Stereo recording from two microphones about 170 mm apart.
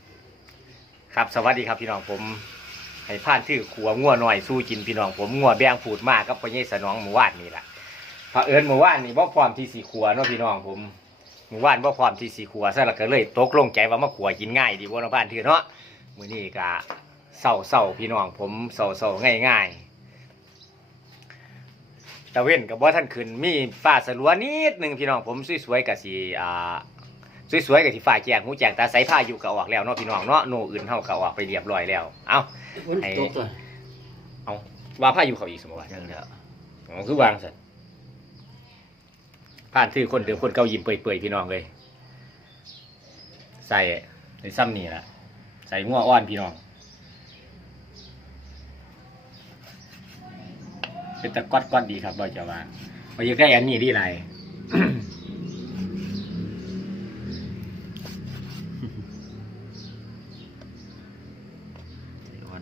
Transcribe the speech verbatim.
ครับสวัสดีครับพี่น้องผมให้ผ่านถือขัวงัวหน่อยสู้กินพี่น้องผมงัวแบงผูดมากครับพ่อใหญ่สนองหมู่บ้านนี่แหละพระเอิญหมู่บ้านนี่บ่พร้อมที่สีขัวเนาะพี่น้องผมหมู่บ้านบ่พร้อมที่สีขัวซะแล้วก็เลยตกลงใจว่ามาขัวกินง่ายดีกว่าเนาะบ้านถือเนาะมื้อนี้ก็เศร้าเศร้าพี่น้องผมเศร้าเศร้าง่ายง่ายตะเว้นกับบ่ท่านขึ้นมีฟ้าสลัวนิดนึงพี่น้องผมสวยๆกับสีอ่าสวยๆกับสีฟ้าแจ้งหูแจ้งตาใสผ้าอยู่ก็ออกแล้วเนาะพี่น้องเนาะโนอื่นเฮาก็ออกไปเรียบร้อยแล้วเอาให้เอาว่าผ้าอยู่เขาอีกสมมติว่าจังเด้ออ๋อคือวางซั่นผ่านถือคนเดิมคนเก่ายิ้มเปื่อยๆพี่น้องเลยใส่ในซ้ำนี่ล่ะใส่งัวอ้อนพี่น้องเป็นตะก๊อดๆดีครับบ่จะว่าบ่อยากได้อันนี้ดีไร ใส่อ่อน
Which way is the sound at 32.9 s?
65° right (ahead or behind).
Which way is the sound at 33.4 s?
40° right (ahead or behind).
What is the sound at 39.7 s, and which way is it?
Speech, 5° right (ahead or behind).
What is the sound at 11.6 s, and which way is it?
Speech, 5° right (ahead or behind).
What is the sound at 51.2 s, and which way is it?
Speech, 5° right (ahead or behind).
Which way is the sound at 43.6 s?
15° right (ahead or behind).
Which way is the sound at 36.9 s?
5° left (ahead or behind).